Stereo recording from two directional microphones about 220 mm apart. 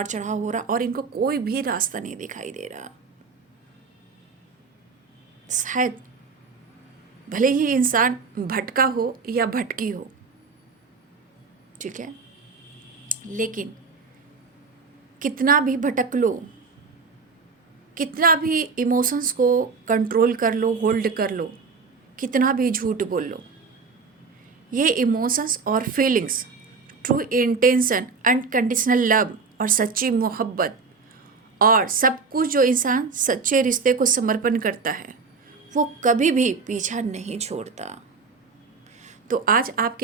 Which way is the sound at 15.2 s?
40° right (ahead or behind).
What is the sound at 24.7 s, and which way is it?
A woman's voice, 40° right (ahead or behind).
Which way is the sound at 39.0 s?
35° right (ahead or behind).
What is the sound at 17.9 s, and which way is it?
Speech, 40° right (ahead or behind).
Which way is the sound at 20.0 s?
40° right (ahead or behind).